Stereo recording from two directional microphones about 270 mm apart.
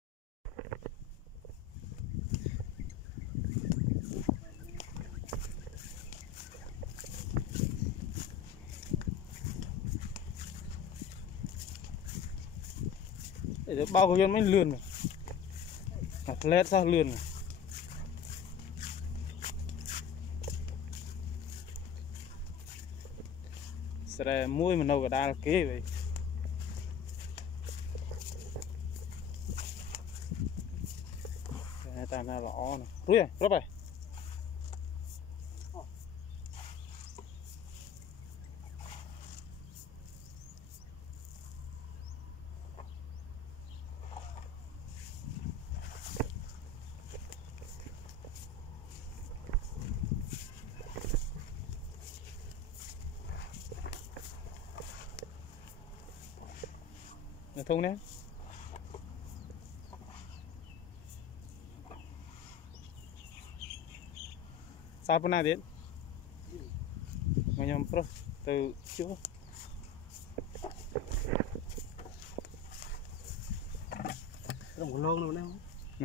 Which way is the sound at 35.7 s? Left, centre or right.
Centre.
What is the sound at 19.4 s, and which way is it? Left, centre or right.
Walk, left.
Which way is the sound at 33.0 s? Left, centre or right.
Left.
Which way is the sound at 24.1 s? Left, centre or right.
Left.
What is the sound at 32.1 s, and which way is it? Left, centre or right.
Speech, left.